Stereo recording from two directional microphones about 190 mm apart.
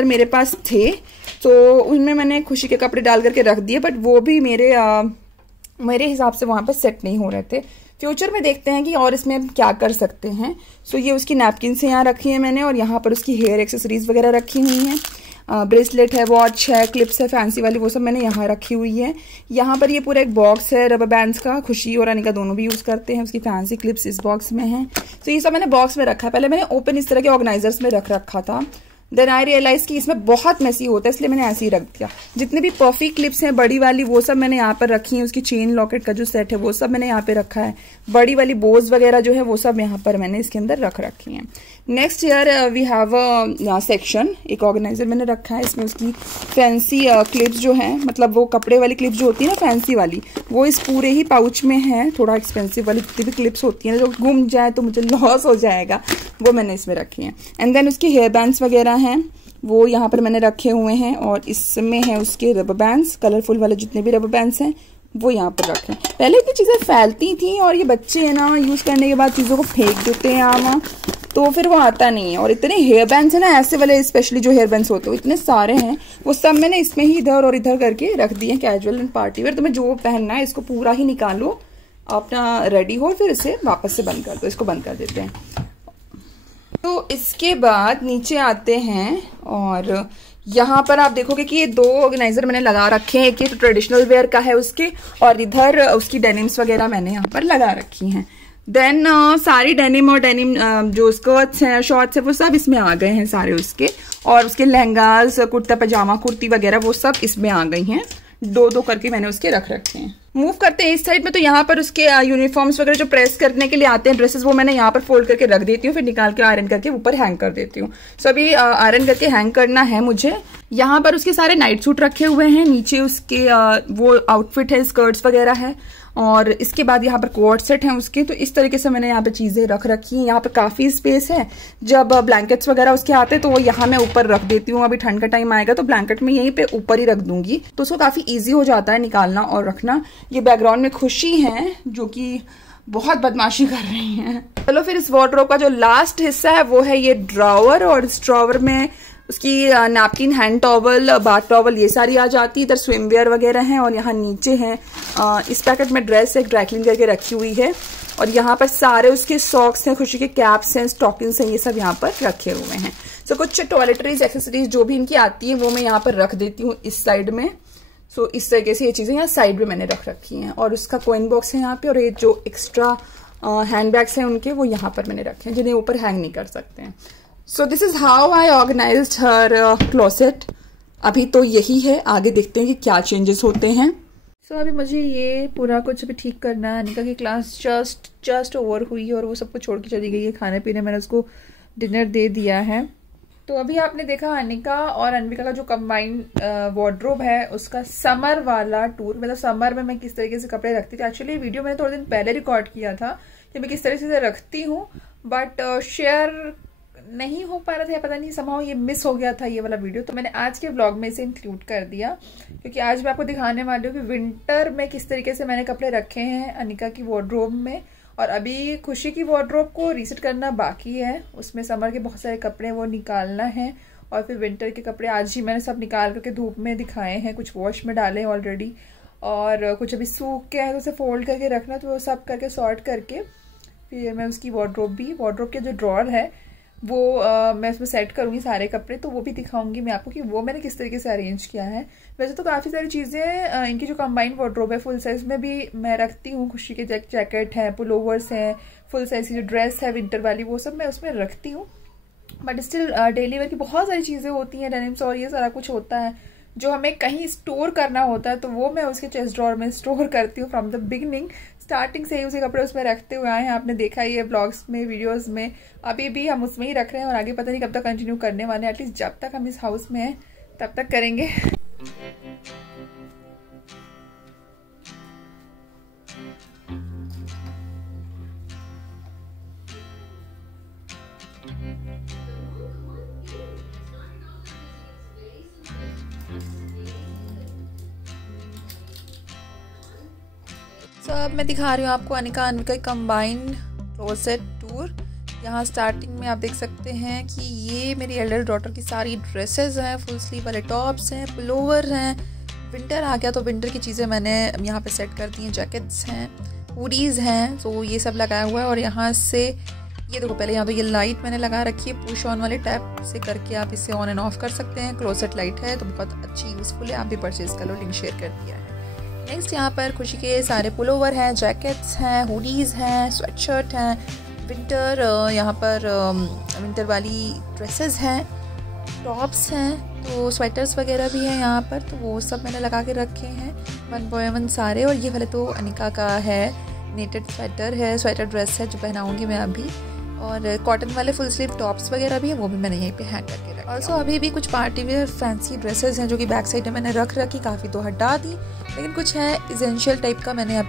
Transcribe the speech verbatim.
मेरे पास थे तो उनमें मैंने खुशी के कपड़े डाल करके रख दिए, बट वो भी मेरे आ, मेरे हिसाब से वहाँ पर सेट नहीं हो रहे थे। फ्यूचर में देखते हैं कि और इसमें हम क्या कर सकते हैं। सो ये उसकी नैपकिन से यहाँ रखी है मैंने, और यहाँ पर उसकी हेयर एक्सेसरीज वगैरह रखी हुई हैं। ब्रेसलेट है, वॉच है, क्लिप्स है फैंसी वाली, वो सब मैंने यहाँ रखी हुई है। यहाँ पर ये पूरा एक बॉक्स है रबर बैंड्स का, खुशी और अनिका दोनों भी यूज करते हैं। उसकी फैंसी क्लिप्स इस बॉक्स में है। तो ये सब मैंने बॉक्स में रखा है। पहले मैंने ओपन इस तरह के ऑर्गेनाइजर्स में रख रखा था, देन आई रियलाइज कि इसमें बहुत मेसी होता है, इसलिए मैंने ऐसे ही रख दिया। जितने भी पफी क्लिप्स हैं बड़ी वाली वो सब मैंने यहाँ पर रखी है। उसकी चेन लॉकेट का जो सेट है वो सब मैंने यहाँ पे रखा है। बड़ी वाली बोज वगैरह जो है वो सब यहाँ पर मैंने इसके अंदर रख रखी है। Next year we have a section, एक ऑर्गेनाइजर मैंने रखा है। इसमें उसकी फैंसी क्लिप्स जो है, मतलब वो कपड़े वाली क्लिप्स जो होती है ना फैंसी वाली, वो इस पूरे ही पाउच में है। थोड़ा एक्सपेंसिव वाली जितनी भी क्लिप्स होती है जो गुम जाए तो मुझे लॉस हो जाएगा, वो मैंने इसमें रखी है। एंड देन उसके हेयर बैंड्स वगैरह हैं वो यहाँ पर मैंने रखे हुए हैं, और इसमें है उसके रबर बैंड्स, कलरफुल वाले जितने भी रबर बैंड्स हैं वो यहाँ पर रखे। पहले इतनी चीज़ें फैलती थी और ये बच्चे है ना यूज़ करने के बाद चीज़ों को फेंक देते हैं यहाँ, तो फिर वो आता नहीं है। और इतने हेयर बैंड्स है ना ऐसे वाले, स्पेशली जो हेयर बैंड्स होते हैं इतने सारे हैं, वो सब मैंने इसमें ही इधर और इधर करके रख दिए। कैजुअल एंड पार्टी वेयर, तुम्हें जो पहनना है इसको पूरा ही निकालो, अपना रेडी हो, फिर इसे वापस से बंद कर दो। इसको बंद कर देते हैं। तो इसके बाद नीचे आते हैं और यहाँ पर आप देखोगे कि ये दो ऑर्गेनाइजर मैंने लगा रखे हैं। एक ये तो ट्रेडिशनल वेयर का है उसके, और इधर उसकी डेनिम्स वगैरह मैंने यहाँ पर लगा रखी हैं। देन uh, सारी डेनिम और डेनिम uh, जो स्कर्ट्स हैं, शॉर्ट्स है, वो सब इसमें आ गए हैं सारे उसके, और उसके लहंगास, कुर्ता पजामा, कुर्ती वगैरह वो सब इसमें आ गई हैं। दो दो करके मैंने उसके रख रखे हैं। मूव करते हैं इस साइड में, तो यहाँ पर उसके यूनिफॉर्म्स वगैरह जो प्रेस करने के लिए आते हैं ड्रेसेस, वो मैंने यहाँ पर फोल्ड करके रख देती हूँ, फिर निकाल के आयरन करके ऊपर हैंग कर देती हूँ। सो अभी आयरन करके हैंग करना है मुझे। यहाँ पर उसके सारे नाइट सूट रखे हुए हैं, नीचे उसके आ, वो आउटफिट है, स्कर्ट्स वगैरह है, और इसके बाद यहाँ पर कोट सेट हैं उसके। तो इस तरीके से मैंने यहाँ पे चीजें रख रखी हैं। यहाँ पे काफी स्पेस है, जब ब्लैंकेट्स वगैरह उसके आते हैं तो वो यहाँ मैं ऊपर रख देती हूँ। अभी ठंड का टाइम आएगा तो ब्लैंकेट में यहीं पे ऊपर ही रख दूंगी, तो उसको काफी ईजी हो जाता है निकालना और रखना। ये बैकग्राउंड में खुशी है जो कि बहुत बदमाशी कर रही हैं। चलो फिर इस वार्डरोब का जो लास्ट हिस्सा है वो है ये ड्रॉवर, और इस ड्रॉवर में उसकी napkin, hand towel, bath towel ये सारी आ जाती है। इधर स्विम वेयर वगैरह हैं, और यहाँ नीचे है इस पैकेट में ड्रेस एक ड्राई क्लीन करके रखी हुई है, और यहाँ पर सारे उसके सॉक्स हैं, खुशी के कैप्स हैं, स्टॉकिंग्स हैं, ये सब यहाँ पर रखे हुए हैं। सो कुछ टॉयलेटरीज, एक्सेसरीज जो भी इनकी आती है वो मैं यहाँ पर रख देती हूँ इस साइड में। सो इस तरीके से ये चीजें यहाँ साइड में मैंने रख रखी हैं, और उसका कॉइन बॉक्स है यहाँ पे, और ये जो एक्स्ट्रा हैंड बैग्स हैं उनके वो यहाँ पर मैंने रखे हैं, जिन्हें ऊपर हैंग नहीं कर सकते हैं। So this is how I organised her closet. अभी तो यही है, आगे देखते हैं कि क्या चेंजेस होते हैं। सो so, अभी मुझे ये पूरा कुछ अभी ठीक करना है। अनिका की क्लास जस्ट जस्ट ओवर हुई है और वो सब कुछ छोड़ के चली गई है खाने पीने। मैंने उसको डिनर दे दिया है, तो अभी आपने देखा अनिका और अनविका का जो कंबाइंड वार्डरोब है उसका समर वाला टूर, मतलब समर में मैं किस तरीके से कपड़े रखती थी। एक्चुअली वीडियो मैंने थोड़े दिन पहले रिकॉर्ड किया था कि मैं किस तरीके से रखती हूँ, बट शेयर नहीं हो पा रहा था, पता नहीं समहाउ ये मिस हो गया था ये वाला वीडियो। तो मैंने आज के व्लॉग में इसे इंक्लूड कर दिया क्योंकि आज मैं आपको दिखाने वाली हूँ कि विंटर में किस तरीके से मैंने कपड़े रखे हैं अनिका की वार्डरोब में। और अभी खुशी की वार्डरोब को रीसेट करना बाकी है, उसमें समर के बहुत सारे कपड़े वो निकालना है और फिर विंटर के कपड़े आज ही मैंने सब निकाल करके धूप में दिखाए हैं, कुछ वॉश में डाले हैं ऑलरेडी और कुछ अभी सूख के हैं तो उसे फोल्ड करके रखना, तो वो सब करके सॉर्ट करके फिर मैं उसकी वार्डरोब भी वार्डरोब के जो ड्रॉर है वो आ, मैं उसमें सेट करूँगी सारे कपड़े, तो वो भी दिखाऊंगी मैं आपको कि वो मैंने किस तरीके से अरेंज किया है। वैसे तो काफ़ी सारी चीज़ें इनकी जो कंबाइंड वार्डरोब है फुल साइज में भी मैं रखती हूँ, खुशी के जैक जैकेट हैं, पुलोवर्स हैं, फुल साइज की जो ड्रेस है विंटर वाली वो सब मैं उसमें रखती हूँ। बट स्टिल डेली वेयर की बहुत सारी चीज़ें होती हैं, डेनिम्स और ये सारा कुछ होता है जो हमें कहीं स्टोर करना होता है, तो वो मैं उसके चेस्ट ड्रॉर में स्टोर करती हूँ फ्रॉम द बिगनिंग, स्टार्टिंग से ही उसे कपड़े उसमें रखते हुए आए हैं। आपने देखा ये ब्लॉग्स में, वीडियोस में, अभी भी हम उसमें ही रख रहे हैं और आगे पता नहीं कब तक कंटिन्यू करने वाले हैं, एटलीस्ट जब तक हम इस हाउस में हैं तब तक करेंगे। तो अब मैं दिखा रही हूँ आपको अनिका अनविका कंबाइंड क्लोसेट टूर। यहाँ स्टार्टिंग में आप देख सकते हैं कि ये मेरी एल्डर डॉटर की सारी ड्रेसेस हैं, फुल स्लीव वाले टॉप्स हैं, पुलोवर हैं। विंटर आ गया तो विंटर की चीज़ें मैंने यहाँ पे सेट कर दी हैं, जैकेट्स हैं, हुडीज़ हैं, तो ये सब लगाया हुआ है। और यहाँ से ये देखो, पहले यहाँ तो ये लाइट मैंने लगा रखी है, पुश ऑन वाले टैप से करके आप इसे ऑन एंड ऑफ कर सकते हैं। क्लोसेट लाइट है तो बहुत अच्छी यूज़फुल है, आप भी परचेज़ कर लो, लिंक शेयर कर दिया है। नेक्स्ट यहाँ पर खुशी के सारे पुलोवर हैं, जैकेट्स हैं, हुडीज़ हैं, स्वेटशर्ट हैं, विंटर यहाँ पर विंटर वाली ड्रेसेस हैं, टॉप्स हैं, तो स्वेटर्स वगैरह भी हैं यहाँ पर, तो वो सब मैंने लगा के रखे हैं वन बाय वन सारे। और ये वाले तो अनिका का है, नेटेड स्वेटर है, स्वेटर ड्रेस है जो पहनाऊँगी मैं अभी, और कॉटन वाले फुल स्लीव टॉप्स वगैरह भी हैं, वो भी मैंने यहीं पे हैंग करके रखा। ऑल्सो अभी भी कुछ पार्टी वेयर फैंसी ड्रेसेस हैं जो कि बैक साइड में मैंने रख रखी, काफ़ी तो हटा दी, लेकिन कुछ है इसेंशियल टाइप का मैंने अभी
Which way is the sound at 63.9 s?
Centre (ahead or behind).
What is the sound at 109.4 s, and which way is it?
Speech, 25° right (ahead or behind).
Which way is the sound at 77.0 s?
5° left (ahead or behind).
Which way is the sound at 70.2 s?
25° left (ahead or behind).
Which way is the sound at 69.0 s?
5° left (ahead or behind).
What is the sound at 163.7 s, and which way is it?
A woman's voice, 15° left (ahead or behind).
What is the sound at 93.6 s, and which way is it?
Speech, 5° left (ahead or behind).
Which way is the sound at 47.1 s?
Centre (ahead or behind).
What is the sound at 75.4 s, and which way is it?
Speech, 25° left (ahead or behind).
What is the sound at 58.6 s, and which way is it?
A woman's voice, 35° left (ahead or behind).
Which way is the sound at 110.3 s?
Centre (ahead or behind).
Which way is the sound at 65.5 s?
5° right (ahead or behind).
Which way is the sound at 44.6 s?
5° left (ahead or behind).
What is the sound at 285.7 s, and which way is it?
Music, centre (ahead or behind).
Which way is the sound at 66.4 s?
25° left (ahead or behind).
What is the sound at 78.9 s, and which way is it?
Speech, 5° left (ahead or behind).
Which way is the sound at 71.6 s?
25° left (ahead or behind).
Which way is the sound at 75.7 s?
Centre (ahead or behind).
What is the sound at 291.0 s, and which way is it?
A woman's voice, 5° left (ahead or behind).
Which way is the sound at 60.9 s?
Centre (ahead or behind).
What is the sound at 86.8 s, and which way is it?
Speech, centre (ahead or behind).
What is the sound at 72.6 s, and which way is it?
Speech, centre (ahead or behind).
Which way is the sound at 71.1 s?
10° left (ahead or behind).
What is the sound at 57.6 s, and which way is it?
Speech, centre (ahead or behind).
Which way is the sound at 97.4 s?
10° right (ahead or behind).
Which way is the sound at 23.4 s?
10° left (ahead or behind).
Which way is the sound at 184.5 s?
10° left (ahead or behind).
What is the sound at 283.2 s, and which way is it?
Music, centre (ahead or behind).